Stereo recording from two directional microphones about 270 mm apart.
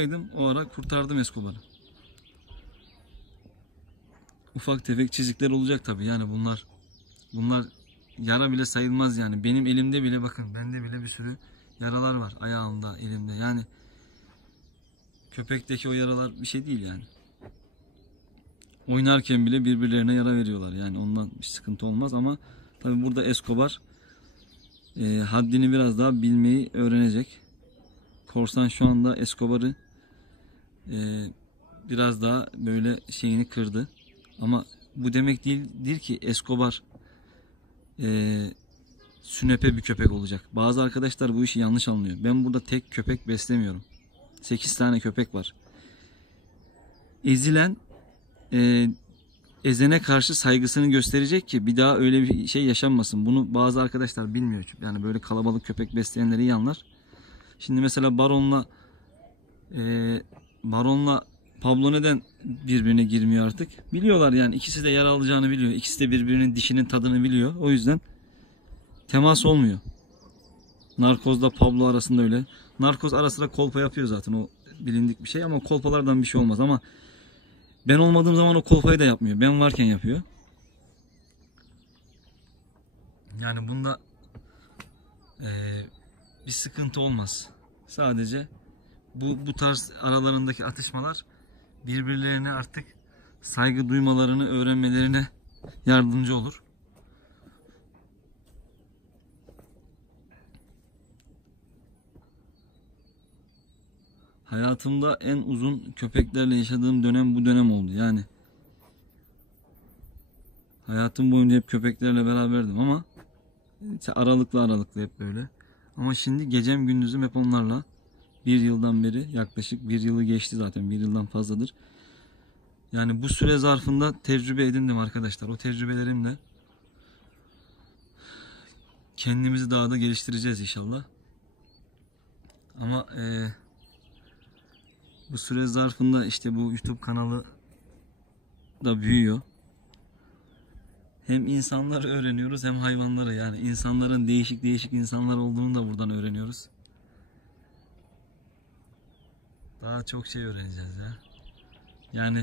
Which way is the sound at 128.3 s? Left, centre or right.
Centre.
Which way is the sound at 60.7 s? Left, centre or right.
Centre.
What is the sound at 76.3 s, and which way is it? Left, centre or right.
Speech, right.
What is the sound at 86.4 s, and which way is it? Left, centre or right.
A man's voice, centre.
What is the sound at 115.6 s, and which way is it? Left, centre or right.
A man's voice, centre.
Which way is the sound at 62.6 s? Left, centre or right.
Centre.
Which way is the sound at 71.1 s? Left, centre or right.
Centre.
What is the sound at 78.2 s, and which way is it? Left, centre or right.
A man's voice, centre.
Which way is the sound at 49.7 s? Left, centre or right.
Centre.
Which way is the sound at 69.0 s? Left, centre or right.
Centre.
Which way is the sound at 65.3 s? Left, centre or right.
Centre.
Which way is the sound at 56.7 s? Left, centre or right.
Centre.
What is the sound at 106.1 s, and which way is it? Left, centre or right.
A man's voice, centre.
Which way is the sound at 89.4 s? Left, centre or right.
Centre.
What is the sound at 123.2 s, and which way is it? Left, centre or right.
A man's voice, centre.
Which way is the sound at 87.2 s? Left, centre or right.
Centre.